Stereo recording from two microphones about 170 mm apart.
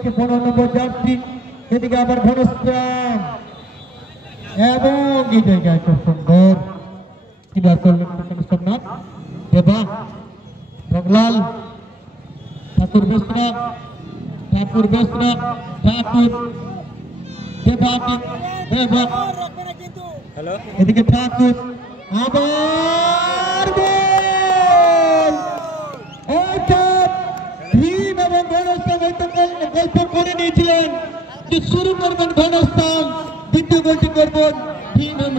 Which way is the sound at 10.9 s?
10° left (ahead or behind).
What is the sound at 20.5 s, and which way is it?
A man's voice, 45° left (ahead or behind).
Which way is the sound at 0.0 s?
55° left (ahead or behind).